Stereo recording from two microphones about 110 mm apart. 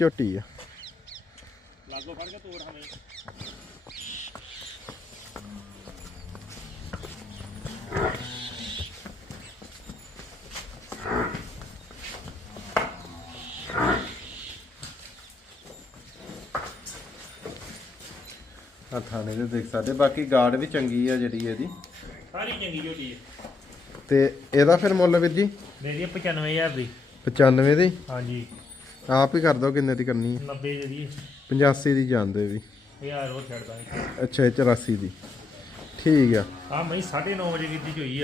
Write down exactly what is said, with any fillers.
ਝੋਟੀ ਆ ਲਾਗੋ ਫੜ ਕੇ ਤੋੜ ਹਮੇ ਆ ਥਾਣੇ ਦੇ ਦੇਖ ਸਕਦੇ ਬਾਕੀ ਗਾਰਡ ਵੀ ਚੰਗੀ ਆ ਜਿਹੜੀ ਇਹਦੀ ਸਾਰੀ ਚੰਗੀ ਝੋਟੀ ਹੈ ਤੇ ਇਹਦਾ ਫਿਰ ਮੁੱਲ ਵੀਰ ਜੀ ਮੇਰੀ ਪਚਾਨਵੇਂ ਹਜ਼ਾਰ ਦੀ ਪਚਾਨਵੇਂ ਦੀ ਹਾਂਜੀ ਆਪ ਹੀ ਕਰ ਦੋ ਕਿੰਨੇ ਦੀ ਕਰਨੀ ਹੈ ਨੱਬੇ ਦੀ ਪਚਾਸੀ ਦੀ ਜਾਂਦੇ ਵੀ ਹਜ਼ਾਰ ਹੋਰ ਛੱਡਦਾ ਅੱਛਾ ਚੁਰਾਸੀ ਦੀ ਠੀਕ ਆ ਆ ਮੈਂ ਸਾਢੇ ਨੌ ਵਜੇ ਕੀਤੀ ਹੋਈ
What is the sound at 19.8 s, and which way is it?
Speech, 20° left (ahead or behind).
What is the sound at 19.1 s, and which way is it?
A man's voice, 5° left (ahead or behind).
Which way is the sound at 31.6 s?
40° left (ahead or behind).